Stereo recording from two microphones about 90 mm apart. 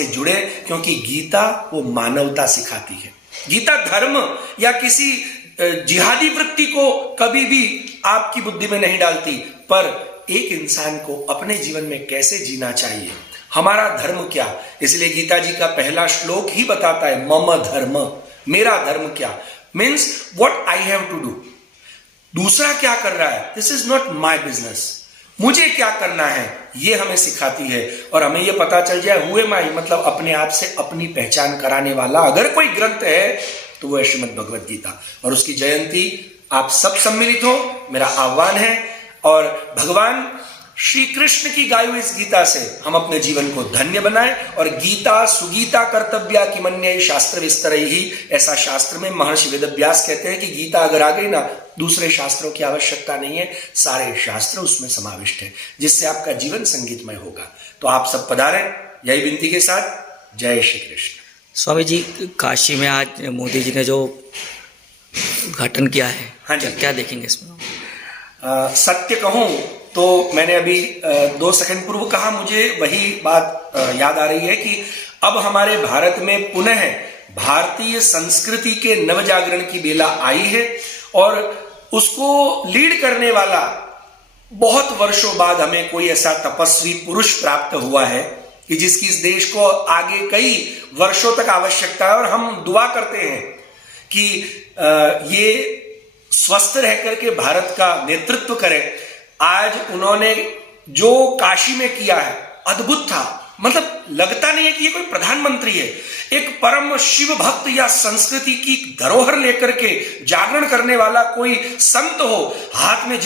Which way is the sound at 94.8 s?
25° right (ahead or behind).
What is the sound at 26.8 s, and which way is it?
A man's voice, 25° right (ahead or behind).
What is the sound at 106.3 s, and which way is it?
A man's voice, 25° right (ahead or behind).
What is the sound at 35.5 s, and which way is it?
A man's voice, 30° right (ahead or behind).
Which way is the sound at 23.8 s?
30° right (ahead or behind).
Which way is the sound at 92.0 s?
30° right (ahead or behind).